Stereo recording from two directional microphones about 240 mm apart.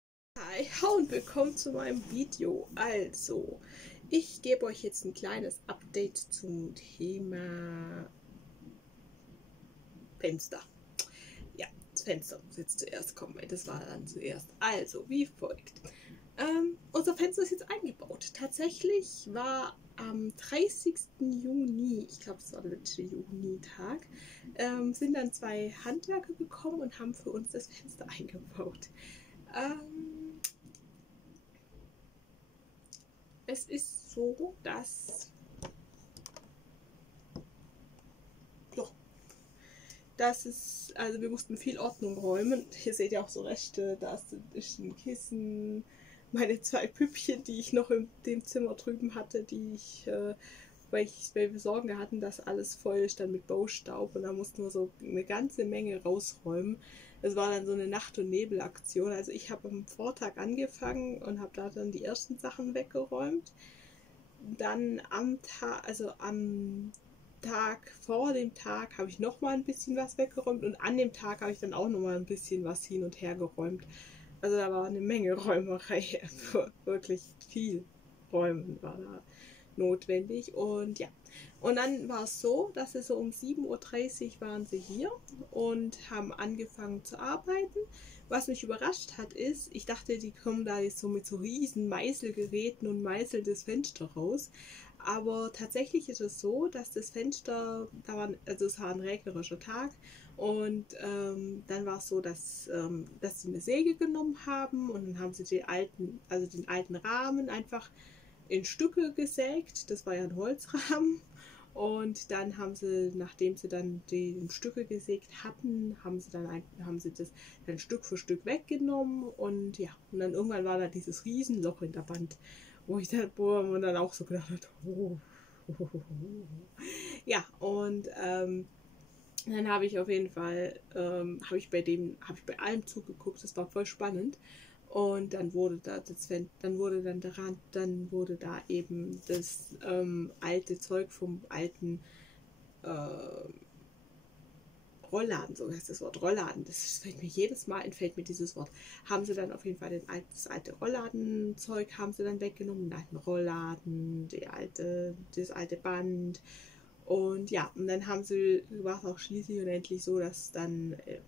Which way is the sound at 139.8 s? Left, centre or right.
Centre.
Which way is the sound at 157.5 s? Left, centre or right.
Centre.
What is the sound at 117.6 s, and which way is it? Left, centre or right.
Speech, centre.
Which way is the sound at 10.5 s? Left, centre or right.
Centre.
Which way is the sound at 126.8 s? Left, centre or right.
Centre.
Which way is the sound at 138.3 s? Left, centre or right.
Centre.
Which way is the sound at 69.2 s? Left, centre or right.
Centre.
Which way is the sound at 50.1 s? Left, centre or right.
Centre.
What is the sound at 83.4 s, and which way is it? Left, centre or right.
Speech, centre.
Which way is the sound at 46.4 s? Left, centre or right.
Centre.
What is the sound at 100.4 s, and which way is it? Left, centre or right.
Speech, centre.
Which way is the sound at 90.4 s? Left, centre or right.
Centre.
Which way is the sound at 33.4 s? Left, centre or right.
Centre.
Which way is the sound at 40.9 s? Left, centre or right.
Centre.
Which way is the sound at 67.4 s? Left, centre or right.
Centre.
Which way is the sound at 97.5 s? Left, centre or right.
Centre.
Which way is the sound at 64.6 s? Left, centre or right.
Centre.